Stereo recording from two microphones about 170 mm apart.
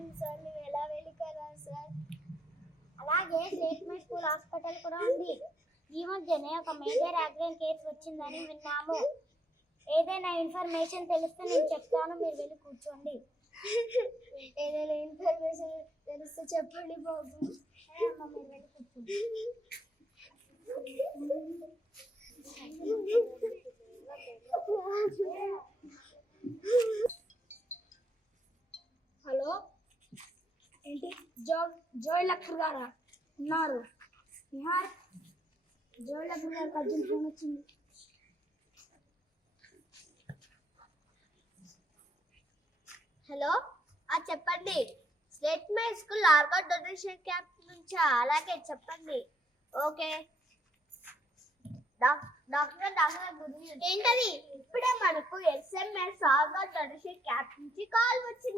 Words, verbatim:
Sir మేము ఎలా వెళ్ళిపోయాం సార్. అలాగే స్టేట్మెంట్ స్కూల్ హాస్పిటల్ కూడా ఉంది. ఈ మధ్యనే ఒక మేజర్ యాక్సిడెంట్ కేసు వచ్చిందని విన్నాము. ఏదైనా ఇన్ఫర్మేషన్ తెలిస్తే నేను చెప్తాను, మీరు వెళ్ళి కూర్చోండి. ఏదైనా ఇన్ఫర్మేషన్ తెలిస్తే చెప్పండి బాబు. మీరు వెళ్ళి కూర్చోండి. హలో, ఏంటి? జో జోయ్ లక్కర్ గారా ఉన్నారు? నిహార్, జోయ్ లక్కర్ గారికి అర్జెంట్ ఫోన్ వచ్చింది. హలో, చెప్పండి. Statement school organ donation camp నుంచా? అలాగే చెప్పండి. Okay doctor doctor good news. ఏంటది? ఇప్పుడే మనకు ఎస్ఎంఎస్ ఆర్గన్ డొనేషన్ క్యాంప్ నుంచి కాల్ వచ్చింది.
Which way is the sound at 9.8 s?
10° left (ahead or behind).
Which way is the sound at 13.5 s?
5° right (ahead or behind).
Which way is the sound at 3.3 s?
15° left (ahead or behind).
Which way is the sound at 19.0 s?
5° left (ahead or behind).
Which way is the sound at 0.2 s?
Centre (ahead or behind).